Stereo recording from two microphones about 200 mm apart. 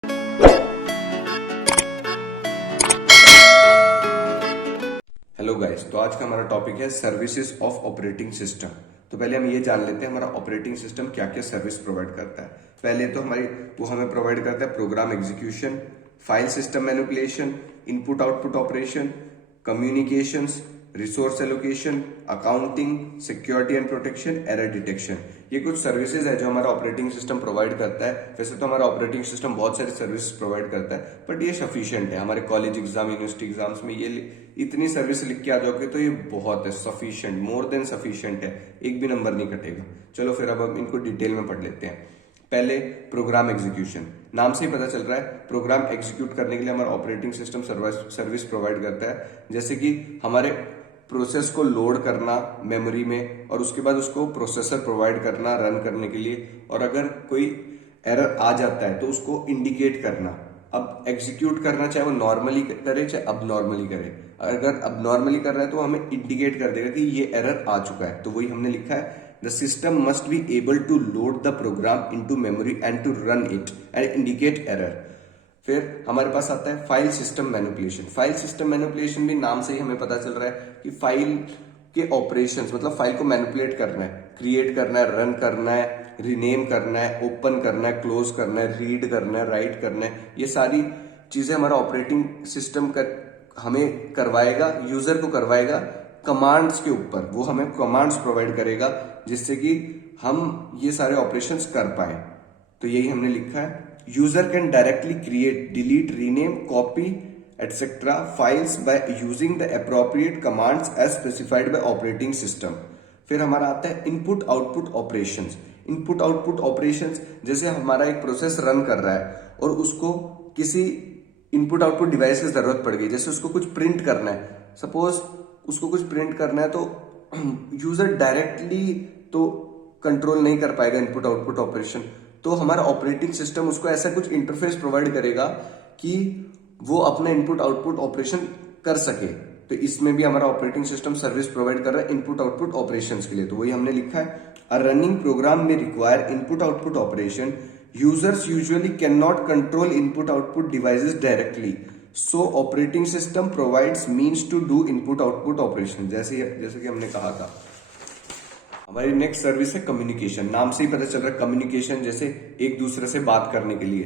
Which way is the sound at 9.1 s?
40° left (ahead or behind).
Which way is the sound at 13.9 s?
50° left (ahead or behind).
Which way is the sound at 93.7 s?
20° left (ahead or behind).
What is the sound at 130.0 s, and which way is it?
A man's voice, 20° left (ahead or behind).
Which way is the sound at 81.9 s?
15° left (ahead or behind).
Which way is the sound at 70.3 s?
40° left (ahead or behind).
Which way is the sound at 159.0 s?
35° left (ahead or behind).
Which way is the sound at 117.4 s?
30° left (ahead or behind).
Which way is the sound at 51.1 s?
20° left (ahead or behind).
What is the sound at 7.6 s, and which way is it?
Speech, 45° left (ahead or behind).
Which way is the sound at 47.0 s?
35° left (ahead or behind).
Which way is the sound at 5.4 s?
30° left (ahead or behind).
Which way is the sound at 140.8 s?
25° left (ahead or behind).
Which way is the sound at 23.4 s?
50° left (ahead or behind).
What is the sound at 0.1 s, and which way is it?
Music, centre (ahead or behind).